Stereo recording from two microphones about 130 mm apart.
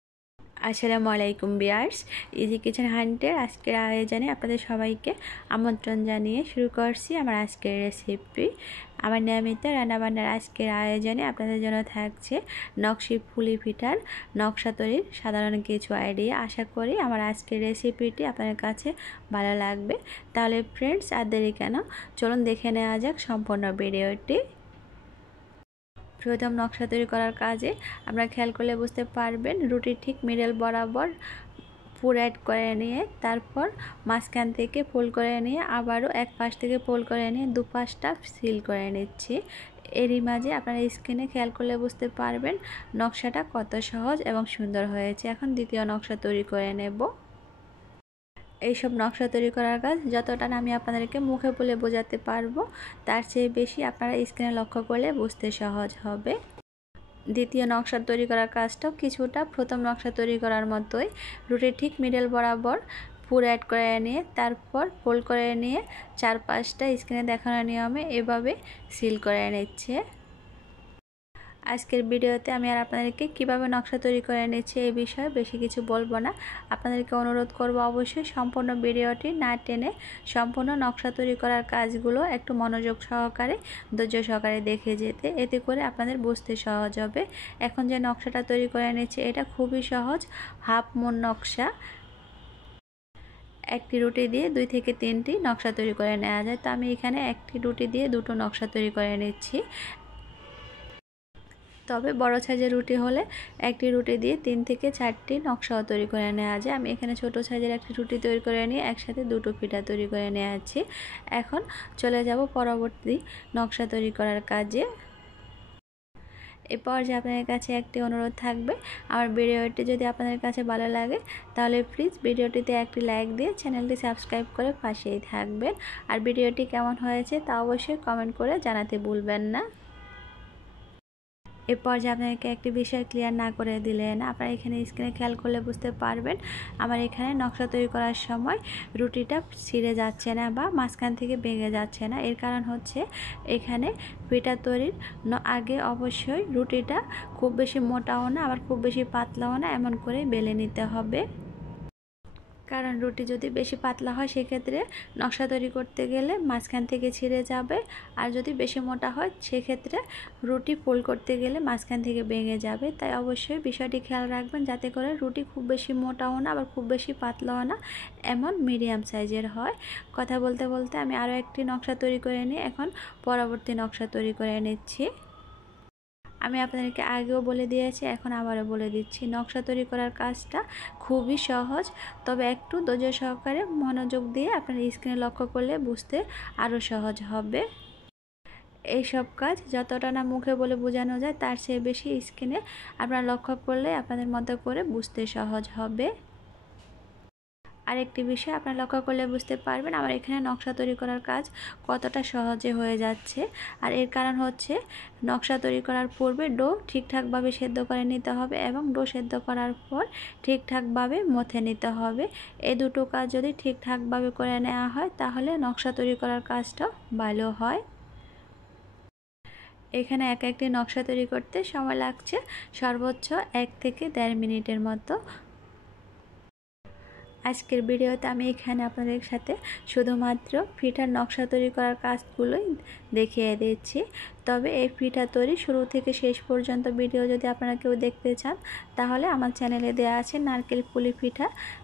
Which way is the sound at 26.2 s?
15° left (ahead or behind).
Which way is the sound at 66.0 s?
10° left (ahead or behind).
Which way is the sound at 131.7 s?
15° left (ahead or behind).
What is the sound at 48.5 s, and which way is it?
A woman's voice, 15° left (ahead or behind).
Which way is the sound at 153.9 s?
15° left (ahead or behind).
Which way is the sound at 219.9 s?
15° left (ahead or behind).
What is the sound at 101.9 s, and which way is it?
A woman's voice, 10° left (ahead or behind).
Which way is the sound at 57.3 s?
15° left (ahead or behind).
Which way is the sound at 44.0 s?
10° left (ahead or behind).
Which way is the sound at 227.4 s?
15° left (ahead or behind).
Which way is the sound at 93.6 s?
15° left (ahead or behind).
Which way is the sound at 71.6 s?
20° left (ahead or behind).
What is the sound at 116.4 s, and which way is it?
A woman's voice, 15° left (ahead or behind).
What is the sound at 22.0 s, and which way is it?
Speech, 15° left (ahead or behind).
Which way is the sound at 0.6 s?
20° left (ahead or behind).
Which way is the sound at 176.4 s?
15° left (ahead or behind).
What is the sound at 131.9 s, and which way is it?
Speech, 20° left (ahead or behind).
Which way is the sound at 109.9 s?
10° left (ahead or behind).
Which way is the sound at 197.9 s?
15° left (ahead or behind).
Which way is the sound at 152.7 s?
15° left (ahead or behind).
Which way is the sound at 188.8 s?
15° left (ahead or behind).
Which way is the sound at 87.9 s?
15° left (ahead or behind).